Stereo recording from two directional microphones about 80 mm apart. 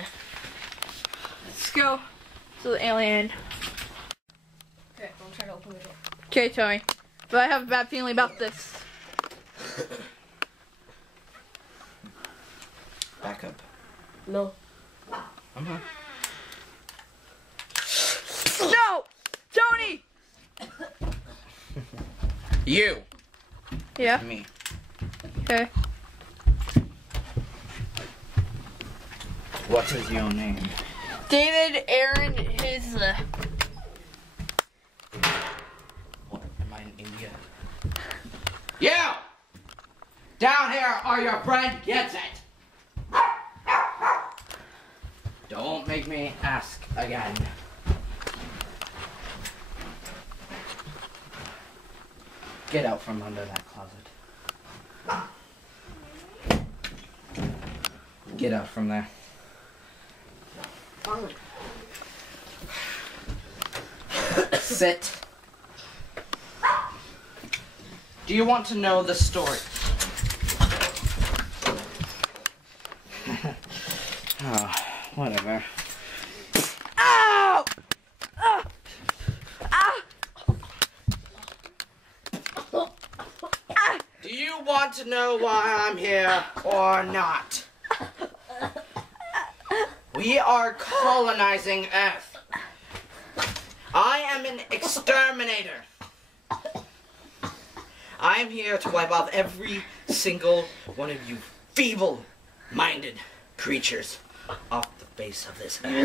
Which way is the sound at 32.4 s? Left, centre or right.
Centre.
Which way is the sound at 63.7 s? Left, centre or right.
Centre.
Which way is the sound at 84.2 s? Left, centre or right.
Centre.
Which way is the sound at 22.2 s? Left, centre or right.
Centre.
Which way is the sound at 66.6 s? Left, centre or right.
Right.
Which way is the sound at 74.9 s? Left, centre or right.
Left.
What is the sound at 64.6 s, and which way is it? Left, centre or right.
Speech, centre.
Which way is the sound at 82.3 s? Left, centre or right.
Centre.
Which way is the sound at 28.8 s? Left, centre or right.
Centre.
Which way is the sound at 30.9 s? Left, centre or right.
Centre.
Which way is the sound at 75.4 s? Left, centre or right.
Left.